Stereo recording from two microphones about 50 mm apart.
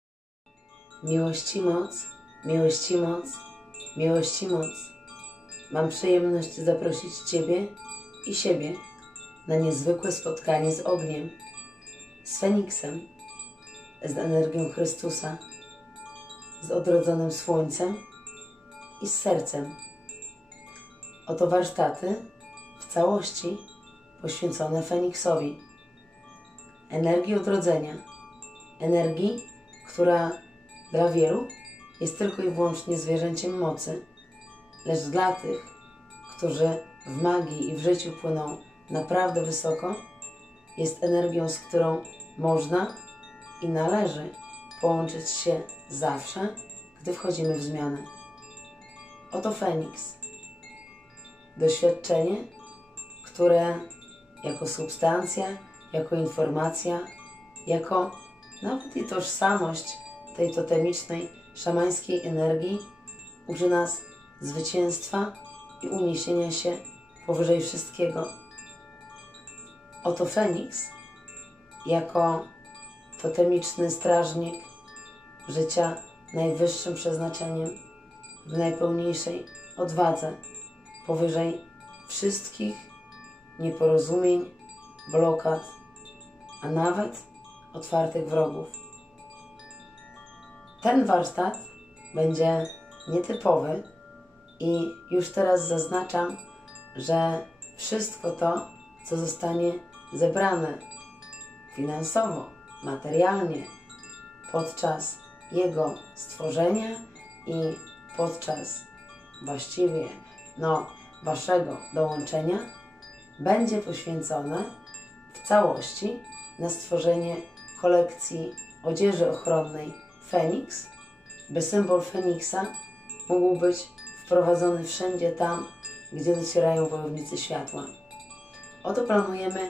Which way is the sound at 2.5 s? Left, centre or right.
Centre.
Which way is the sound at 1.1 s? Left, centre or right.
Centre.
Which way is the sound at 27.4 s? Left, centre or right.
Centre.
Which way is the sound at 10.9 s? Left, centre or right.
Centre.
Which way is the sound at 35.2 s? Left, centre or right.
Centre.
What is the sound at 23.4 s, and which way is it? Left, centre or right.
Speech, right.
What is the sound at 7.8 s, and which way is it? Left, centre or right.
Wind chime, right.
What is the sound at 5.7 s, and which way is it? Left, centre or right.
Music, centre.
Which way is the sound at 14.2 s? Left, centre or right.
Centre.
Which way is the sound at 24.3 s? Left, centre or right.
Centre.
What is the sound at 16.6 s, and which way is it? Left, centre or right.
Speech, centre.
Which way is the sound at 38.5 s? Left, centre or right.
Centre.